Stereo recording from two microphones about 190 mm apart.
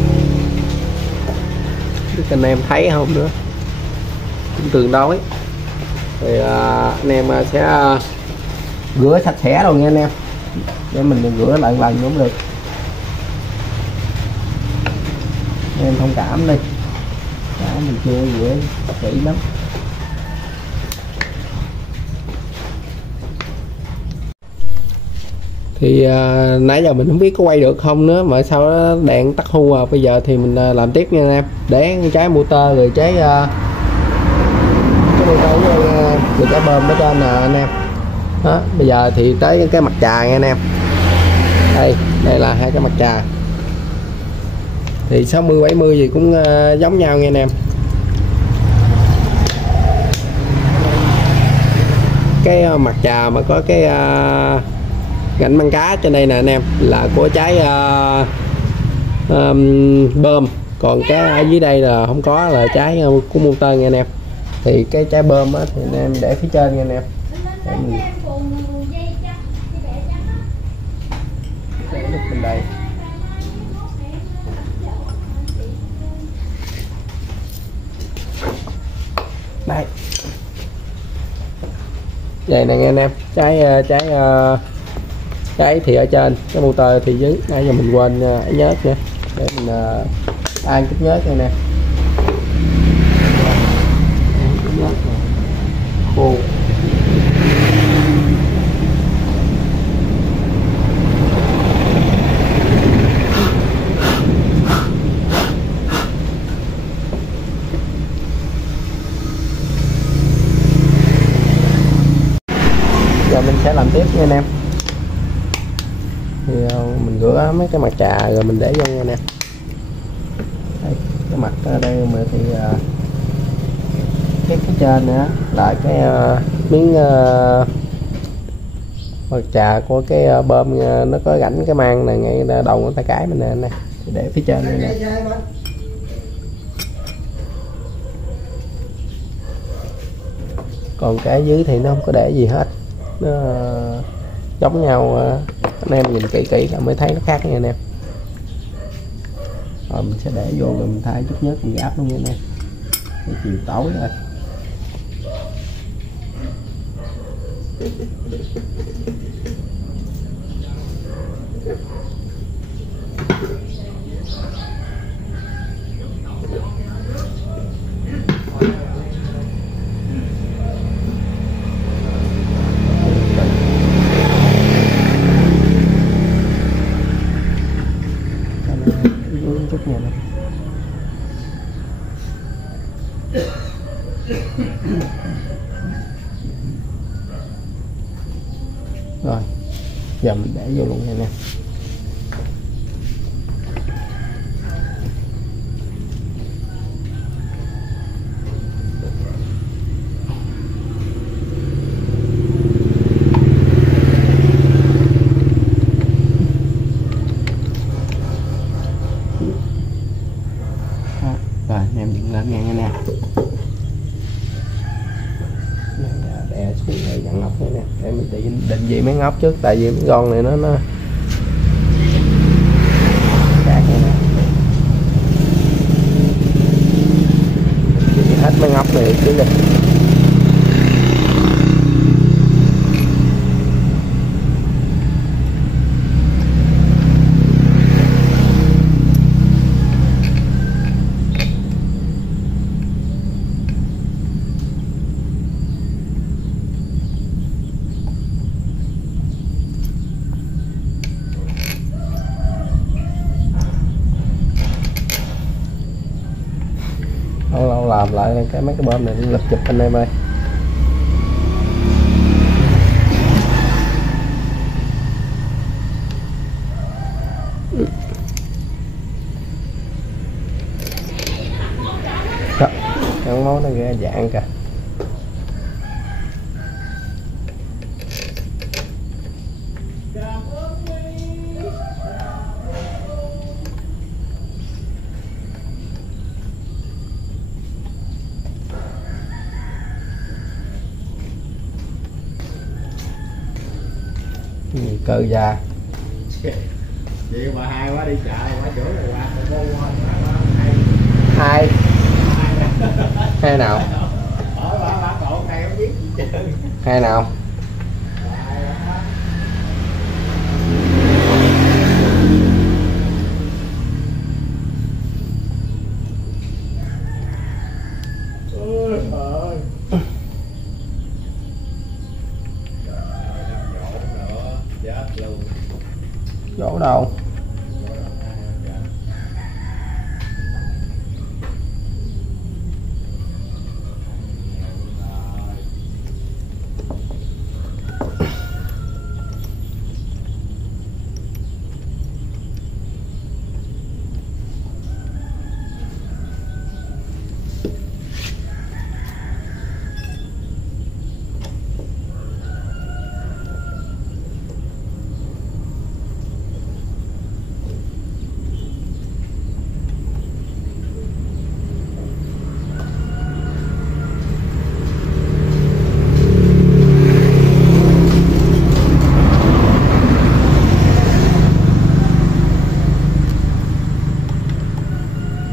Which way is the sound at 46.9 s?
45° left (ahead or behind).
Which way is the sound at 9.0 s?
10° left (ahead or behind).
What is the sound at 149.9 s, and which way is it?
Speech, 15° left (ahead or behind).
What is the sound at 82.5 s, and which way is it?
Speech, 20° left (ahead or behind).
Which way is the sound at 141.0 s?
15° left (ahead or behind).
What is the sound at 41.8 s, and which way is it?
Speech, 25° left (ahead or behind).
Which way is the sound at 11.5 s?
15° left (ahead or behind).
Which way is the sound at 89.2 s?
15° left (ahead or behind).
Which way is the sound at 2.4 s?
5° left (ahead or behind).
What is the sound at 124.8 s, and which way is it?
Speech, 15° left (ahead or behind).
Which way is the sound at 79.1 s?
15° left (ahead or behind).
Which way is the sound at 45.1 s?
40° left (ahead or behind).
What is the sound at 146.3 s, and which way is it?
Speech, 20° left (ahead or behind).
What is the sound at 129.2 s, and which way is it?
Speech, 15° left (ahead or behind).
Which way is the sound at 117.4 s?
15° left (ahead or behind).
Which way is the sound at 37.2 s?
25° left (ahead or behind).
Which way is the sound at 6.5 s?
5° right (ahead or behind).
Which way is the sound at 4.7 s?
5° right (ahead or behind).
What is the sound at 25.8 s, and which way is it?
Speech, 35° left (ahead or behind).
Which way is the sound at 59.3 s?
35° left (ahead or behind).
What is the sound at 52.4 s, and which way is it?
Speech, 35° left (ahead or behind).